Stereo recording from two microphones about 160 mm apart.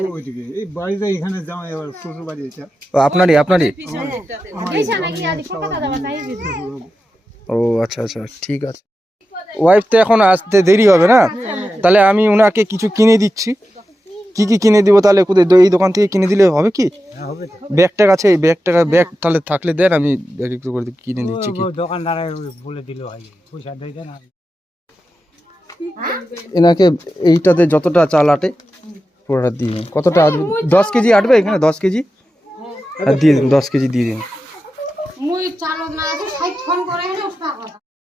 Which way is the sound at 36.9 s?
35° right (ahead or behind).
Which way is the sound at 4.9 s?
90° right.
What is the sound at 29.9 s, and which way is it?
Speech, 15° left (ahead or behind).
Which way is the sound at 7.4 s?
Centre (ahead or behind).